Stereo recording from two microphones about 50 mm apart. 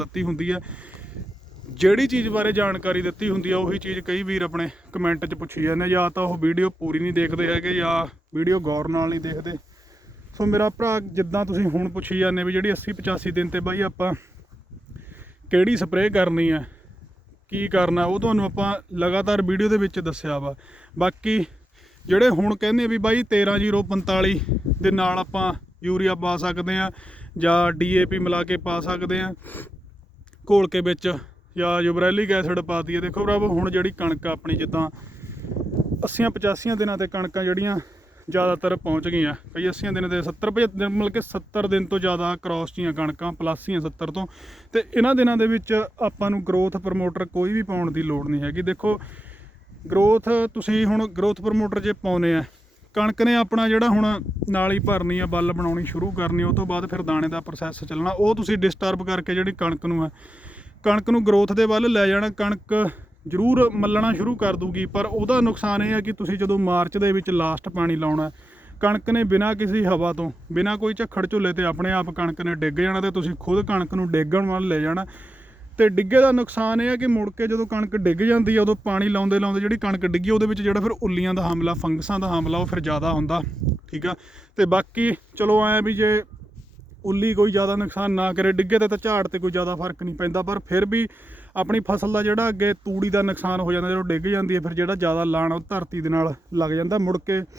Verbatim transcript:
ਦਿੱਤੀ ਹੁੰਦੀ ਆ। ਜਿਹੜੀ ਚੀਜ਼ ਬਾਰੇ ਜਾਣਕਾਰੀ ਦਿੱਤੀ ਹੁੰਦੀ ਆ ਉਹੀ ਚੀਜ਼ ਕਈ ਵੀਰ ਆਪਣੇ ਕਮੈਂਟ 'ਚ ਪੁੱਛੀ ਜਾਂਦੇ, ਜਾਂ ਤਾਂ ਉਹ ਵੀਡੀਓ ਪੂਰੀ ਨਹੀਂ ਦੇਖਦੇ ਹੈਗੇ ਜਾਂ ਵੀਡੀਓ ਗੌਰ ਨਾਲ ਨਹੀਂ ਦੇਖਦੇ। ਸੋ ਮੇਰਾ ਭਰਾ ਜਿੱਦਾਂ ਤੁਸੀਂ ਹੁਣ ਪੁੱਛੀ ਜਾਂਦੇ ਵੀ ਜਿਹੜੀ ਅੱਸੀ ਪਚਾਸੀ ਦਿਨ 'ਤੇ ਬਾਈ ਆਪਾਂ ਕਿਹੜੀ ਸਪਰੇਅ ਕਰਨੀ ਆ, ਕੀ ਕਰਨਾ, ਉਹ ਤੁਹਾਨੂੰ ਆਪਾਂ ਲਗਾਤਾਰ ਵੀਡੀਓ ਦੇ ਵਿੱਚ ਦੱਸਿਆ ਵਾ। ਬਾਕੀ ਜਿਹੜੇ ਹੁਣ ਕਹਿੰਦੇ ਵੀ ਬਾਈ ਤੇਰ੍ਹਾਂ ਜ਼ੀਰੋ ਪੰਤਾਲੀ ਦੇ ਨਾਲ ਆਪਾਂ ਯੂਰੀਆ ਪਾ ਸਕਦੇ ਹਾਂ ਜਾਂ ਡੀ ਏ ਪੀ ਮਿਲਾ ਕੇ ਪਾ ਸਕਦੇ ਹਾਂ ਘੋਲ ਕੇ ਵਿੱਚ, ਜਾਂ ਜਬਰੈਲਿਕ ਐਸਿਡ ਪਾ ਦਈਏ। ਦੇਖੋ ਭਰਾਵੋ ਹੁਣ ਜਿਹੜੀ ਕਣਕ ਆਪਣੀ ਜਿੱਦਾਂ ਅੱਸੀਆਂ ਪਚਾਸੀਆਂ ਦਿਨਾਂ 'ਤੇ ਕਣਕਾਂ ਜਿਹੜੀਆਂ ਜ਼ਿਆਦਾਤਰ ਪਹੁੰਚ ਗਈਆਂ, ਕਈ ਅੱਸੀਆਂ ਦਿਨਾਂ 'ਤੇ ਸੱਤਰ ਪਝੱਤਰ ਦਿਨ ਮਤਲਬ ਕਿ ਸੱਤਰ ਦਿਨ ਤੋਂ ਜ਼ਿਆਦਾ ਕ੍ਰੋਸ ਦੀਆਂ ਕਣਕਾਂ ਪਲੱਸ ਹੀਆਂ ਸੱਤਰ ਤੋਂ। ਅਤੇ ਇਹਨਾਂ ਦਿਨਾਂ ਦੇ ਵਿੱਚ ਆਪਾਂ ਨੂੰ ਗਰੋਥ ਪ੍ਰਮੋਟਰ ਕੋਈ ਵੀ ਪਾਉਣ ਦੀ ਲੋੜ ਨਹੀਂ ਹੈਗੀ। ਦੇਖੋ ਗਰੋਥ ਤੁਸੀਂ ਹੁਣ ਗਰੋਥ ਪ੍ਰਮੋਟਰ ਜੇ ਪਾਉਂਦੇ ਆ, ਕਣਕ ਨੇ ਆਪਣਾ ਜਿਹੜਾ ਹੁਣ ਨਾਲੀ ਭਰਨੀ ਆ, ਬੱਲ ਬਣਾਉਣੀ ਸ਼ੁਰੂ ਕਰਨੀ, ਉਹ ਤੋਂ ਬਾਅਦ ਫਿਰ ਦਾਣੇ ਦਾ ਪ੍ਰੋਸੈਸ ਚੱਲਣਾ, ਉਹ ਤੁਸੀਂ ਡਿਸਟਰਬ ਕਰਕੇ ਜਿਹੜੀ ਕਣਕ ਨੂੰ ਆ ਕਣਕ ਨੂੰ ਗਰੋਥ ਦੇ ਵੱਲ ਲੈ ਜਾਣਾ। ਕਣਕ ਜ਼ਰੂਰ ਮੱਲਣਾ ਸ਼ੁਰੂ ਕਰ ਦੂਗੀ, ਪਰ ਉਹਦਾ ਨੁਕਸਾਨ ਇਹ ਹੈ ਕਿ ਤੁਸੀਂ ਜਦੋਂ ਮਾਰਚ ਦੇ ਵਿੱਚ ਲਾਸਟ ਪਾਣੀ ਲਾਉਣਾ, ਕਣਕ ਨੇ ਬਿਨਾਂ ਕਿਸੇ ਹਵਾ ਤੋਂ, ਬਿਨਾਂ ਕੋਈ ਝੱਖੜ ਝੁੱਲੇ ਤੇ ਆਪਣੇ ਆਪ ਕਣਕ ਨੇ ਡਿੱਗ ਜਾਣਾ, ਅਤੇ ਤੁਸੀਂ ਖੁਦ ਕਣਕ ਨੂੰ ਡਿੱਗਣ ਵੱਲ ਲੈ ਜਾਣਾ। ਅਤੇ ਡਿੱਗੇ ਦਾ ਨੁਕਸਾਨ ਇਹ ਹੈ ਕਿ ਮੁੜ ਕੇ ਜਦੋਂ ਕਣਕ ਡਿੱਗ ਜਾਂਦੀ ਆ, ਉਦੋਂ ਪਾਣੀ ਲਾਉਂਦੇ ਲਾਉਂਦੇ ਜਿਹੜੀ ਕਣਕ ਡਿੱਗੀ ਉਹਦੇ ਵਿੱਚ ਜਿਹੜਾ ਫਿਰ ਉੱਲੀਆਂ ਦਾ ਹਮਲਾ, ਫੰਗਸਾਂ ਦਾ ਹਮਲਾ ਉਹ ਫਿਰ ਜ਼ਿਆਦਾ ਹੁੰਦਾ, ਠੀਕ ਆ। ਅਤੇ ਬਾਕੀ ਚਲੋ ਐਂ ਵੀ ਜੇ ਉੱਲੀ ਕੋਈ ਜ਼ਿਆਦਾ ਨੁਕਸਾਨ ਨਾ ਕਰੇ, ਡਿੱਗੇ ਤੇ ਤਾਂ ਝਾੜ 'ਤੇ ਕੋਈ ਜ਼ਿਆਦਾ ਫਰਕ ਨਹੀਂ ਪੈਂਦਾ, ਪਰ ਫਿਰ ਵੀ ਆਪਣੀ ਫਸਲ ਦਾ ਜਿਹੜਾ ਅੱਗੇ ਤੂੜੀ ਦਾ ਨੁਕਸਾਨ ਹੋ ਜਾਂਦਾ ਜਦੋਂ ਡਿੱਗ ਜਾਂਦੀ ਹੈ, ਫਿਰ ਜਿਹੜਾ ਜ਼ਿਆਦਾ ਲਾਣ ਉਹ ਧਰਤੀ ਦੇ ਨਾਲ ਲੱਗ ਜਾਂਦਾ, ਮੁੜ ਕੇ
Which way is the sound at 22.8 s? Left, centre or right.
Right.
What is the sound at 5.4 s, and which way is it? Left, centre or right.
Speech, right.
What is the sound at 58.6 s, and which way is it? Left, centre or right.
Speech, centre.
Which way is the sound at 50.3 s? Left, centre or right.
Right.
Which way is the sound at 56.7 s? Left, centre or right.
Left.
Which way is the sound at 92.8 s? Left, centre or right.
Right.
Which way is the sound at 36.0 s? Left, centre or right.
Right.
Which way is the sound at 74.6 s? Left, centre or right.
Right.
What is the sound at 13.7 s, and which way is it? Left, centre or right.
Speech, right.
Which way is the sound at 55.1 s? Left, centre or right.
Left.